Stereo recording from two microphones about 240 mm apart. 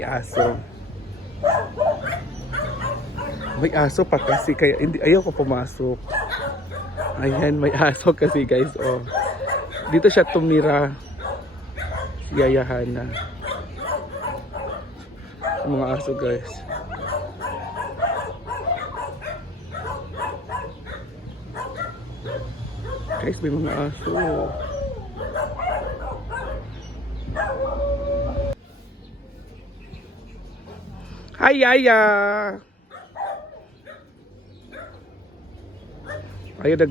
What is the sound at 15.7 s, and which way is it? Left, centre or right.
Speech, centre.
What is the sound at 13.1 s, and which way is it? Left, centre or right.
Dog, left.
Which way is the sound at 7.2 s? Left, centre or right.
Centre.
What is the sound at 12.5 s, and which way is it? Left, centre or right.
Speech, centre.